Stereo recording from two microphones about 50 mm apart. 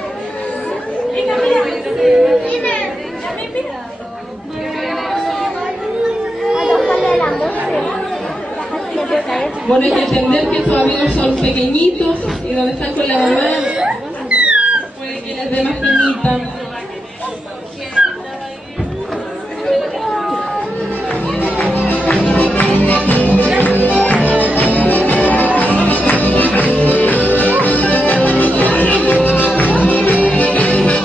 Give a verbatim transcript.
Bueno, hay que entender que estos amigos son pequeñitos y donde están con la mamá puede que les dé más peñita.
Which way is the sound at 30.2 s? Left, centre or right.
Left.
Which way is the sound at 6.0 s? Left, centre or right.
Centre.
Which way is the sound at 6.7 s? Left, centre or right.
Centre.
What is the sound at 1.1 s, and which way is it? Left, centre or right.
Chatter, centre.